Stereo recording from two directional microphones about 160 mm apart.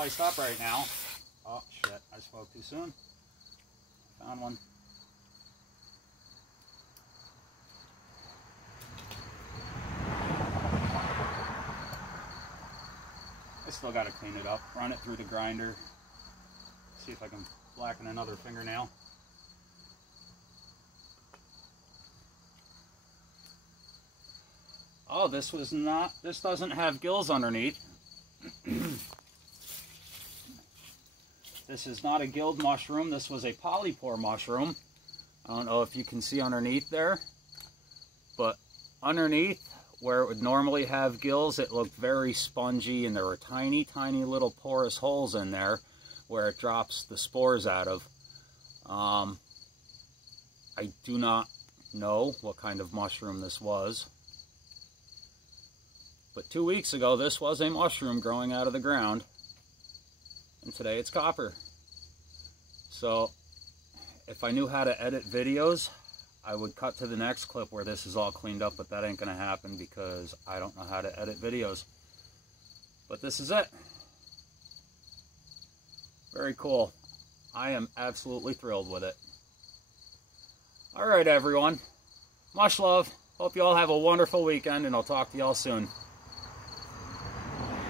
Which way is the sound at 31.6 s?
65° right (ahead or behind).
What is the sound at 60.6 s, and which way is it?
Speech, 30° right (ahead or behind).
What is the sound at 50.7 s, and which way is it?
Speech, 30° right (ahead or behind).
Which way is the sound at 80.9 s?
20° right (ahead or behind).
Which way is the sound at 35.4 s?
25° right (ahead or behind).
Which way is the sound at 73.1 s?
20° right (ahead or behind).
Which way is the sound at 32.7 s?
60° right (ahead or behind).